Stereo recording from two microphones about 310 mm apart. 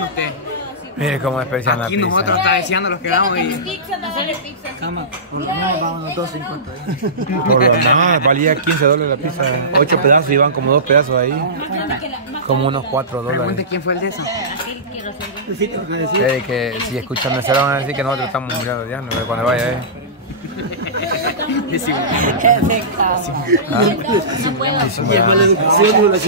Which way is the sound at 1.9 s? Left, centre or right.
Left.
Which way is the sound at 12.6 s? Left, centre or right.
Centre.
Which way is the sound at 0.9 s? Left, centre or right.
Centre.